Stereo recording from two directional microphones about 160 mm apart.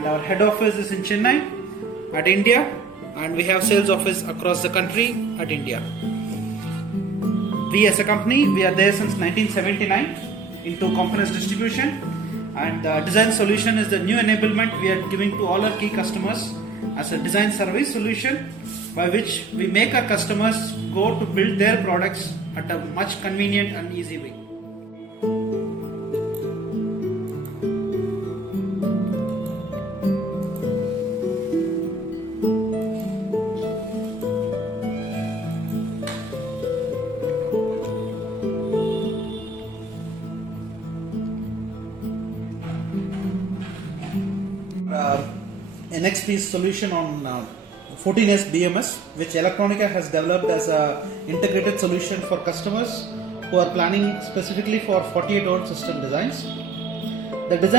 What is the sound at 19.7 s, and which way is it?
A man's voice, 65° left (ahead or behind).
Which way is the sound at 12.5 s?
60° left (ahead or behind).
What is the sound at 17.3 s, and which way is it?
A man's voice, 65° left (ahead or behind).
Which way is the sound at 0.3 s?
70° left (ahead or behind).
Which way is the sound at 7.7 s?
60° left (ahead or behind).